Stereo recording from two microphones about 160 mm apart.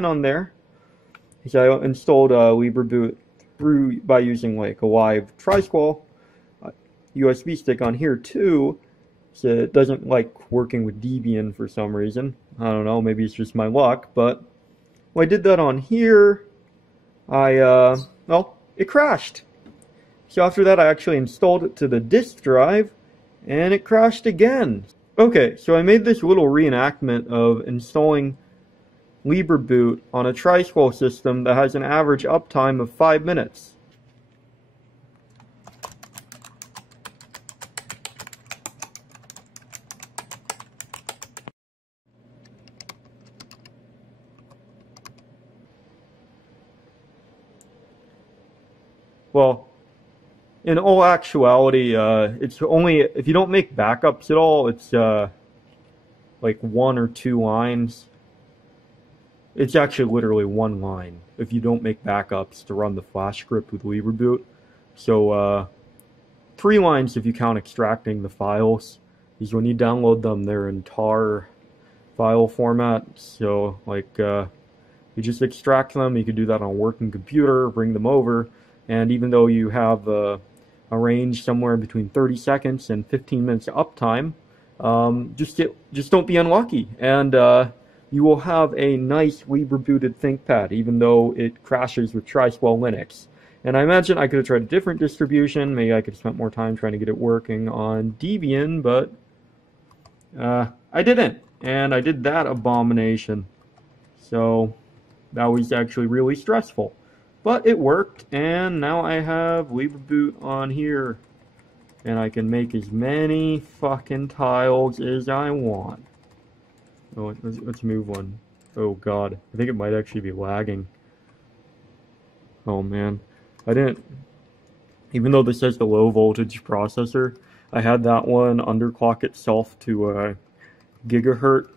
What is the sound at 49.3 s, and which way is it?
A man's voice, centre (ahead or behind).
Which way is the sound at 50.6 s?
Centre (ahead or behind).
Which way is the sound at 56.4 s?
5° left (ahead or behind).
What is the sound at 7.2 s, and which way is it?
Speech, 5° left (ahead or behind).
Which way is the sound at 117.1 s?
5° left (ahead or behind).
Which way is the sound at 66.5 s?
Centre (ahead or behind).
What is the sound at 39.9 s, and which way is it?
Typing, 25° left (ahead or behind).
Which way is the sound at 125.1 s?
Centre (ahead or behind).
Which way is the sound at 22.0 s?
5° left (ahead or behind).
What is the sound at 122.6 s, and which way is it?
Speech, centre (ahead or behind).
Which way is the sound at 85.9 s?
5° left (ahead or behind).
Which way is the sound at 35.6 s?
30° left (ahead or behind).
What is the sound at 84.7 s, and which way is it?
Speech, 15° left (ahead or behind).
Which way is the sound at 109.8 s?
5° left (ahead or behind).